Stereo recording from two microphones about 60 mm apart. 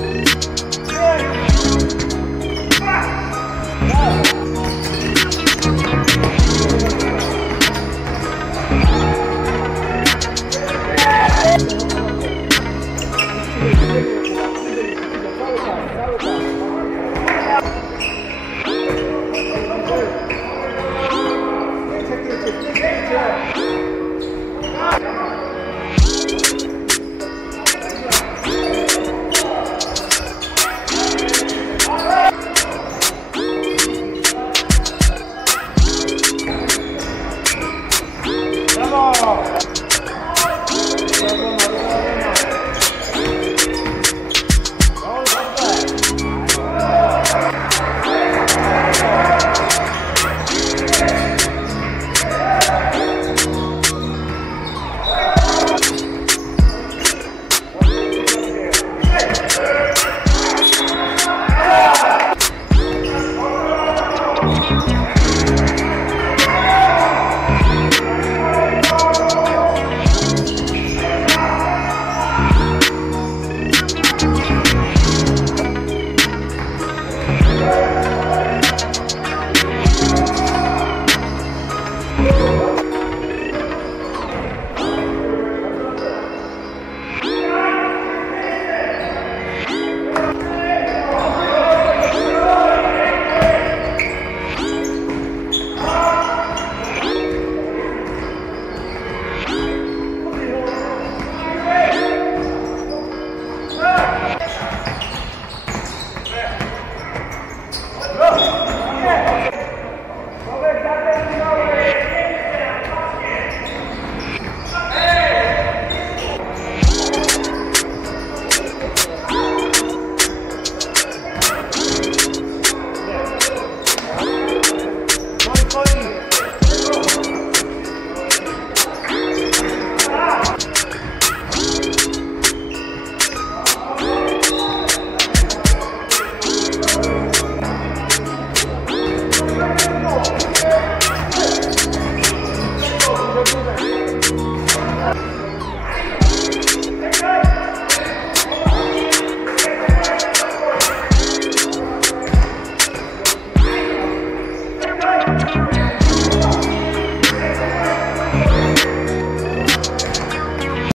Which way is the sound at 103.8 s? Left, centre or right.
Left.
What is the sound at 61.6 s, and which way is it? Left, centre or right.
Music, left.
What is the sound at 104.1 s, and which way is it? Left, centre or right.
Basketball bounce, centre.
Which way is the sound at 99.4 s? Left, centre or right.
Centre.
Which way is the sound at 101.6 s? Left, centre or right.
Centre.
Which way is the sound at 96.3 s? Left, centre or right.
Centre.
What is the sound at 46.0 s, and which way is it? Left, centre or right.
Music, centre.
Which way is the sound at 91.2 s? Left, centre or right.
Centre.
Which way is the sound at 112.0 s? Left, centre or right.
Left.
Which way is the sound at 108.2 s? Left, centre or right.
Left.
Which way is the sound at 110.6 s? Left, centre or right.
Left.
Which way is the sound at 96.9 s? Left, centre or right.
Centre.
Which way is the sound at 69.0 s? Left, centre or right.
Centre.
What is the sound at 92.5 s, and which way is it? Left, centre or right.
Basketball bounce, left.